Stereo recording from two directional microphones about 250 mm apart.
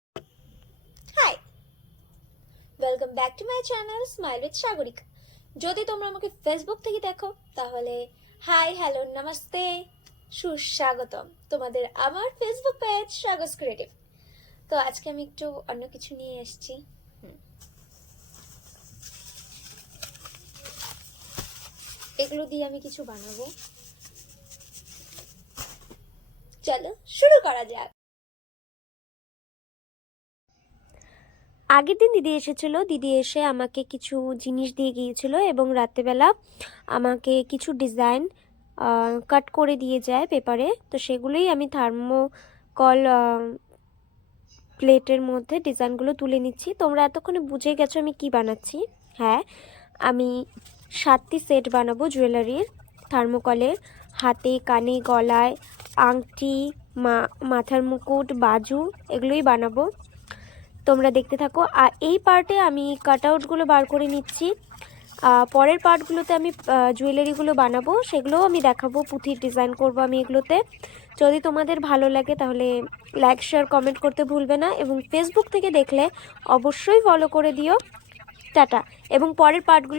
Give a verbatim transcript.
High, welcome back to my channel smile with Sagarika. যদি তোমরা আমাকে ফেসবুক থেকে দেখো তাহলে হাই, হ্যালো, নমস্তে, সুস্বাগতম তোমাদের আমার ফেসবুক পেজ সাগস ক্রিয়েটিভ। তো আজকে আমি একটু অন্য কিছু নিয়ে এসেছি। এগুলো দিয়ে আমি কিছু বানাবো, চলো শুরু করা যাক। আগের দিন দিদি এসেছিলো, দিদি এসে আমাকে কিছু জিনিস দিয়ে গিয়েছিলো এবং রাত্রেবেলা আমাকে কিছু ডিজাইন কাট করে দিয়ে যায় পেপারে। তো সেগুলোই আমি থার্মোকল প্লেটের মধ্যে ডিজাইনগুলো তুলে নিচ্ছি। তোমরা এতক্ষণে বুঝে গেছো আমি কি বানাচ্ছি। হ্যাঁ, আমি সাতটি সেট বানাবো জুয়েলারির, থার্মোকলের, হাতে, কানে, গলায়, আংটি, মা মাথার মুকুট, বাজু, এগুলোই বানাবো। তোমরা দেখতে থাকো। আর এই পার্টে আমি কাট আউটগুলো বার করে নিচ্ছি। পরের পার্টগুলোতে আমি জুয়েলারিগুলো বানাবো, সেগুলোও আমি দেখাবো, পুঁথির ডিজাইন করব আমি এগুলোতে। যদি তোমাদের ভালো লাগে তাহলে লাইক, শেয়ার, কমেন্ট করতে ভুলবে না এবং ফেসবুক থেকে দেখলে অবশ্যই ফলো করে দিও। টাটা। এবং পরের পার্টগুলো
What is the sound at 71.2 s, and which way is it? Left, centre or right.
Speech, centre.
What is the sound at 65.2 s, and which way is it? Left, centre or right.
Speech, centre.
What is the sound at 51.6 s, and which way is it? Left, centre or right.
Speech, centre.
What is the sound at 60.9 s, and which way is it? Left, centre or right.
Speech, centre.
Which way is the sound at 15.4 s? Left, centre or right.
Centre.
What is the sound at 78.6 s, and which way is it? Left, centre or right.
Speech, centre.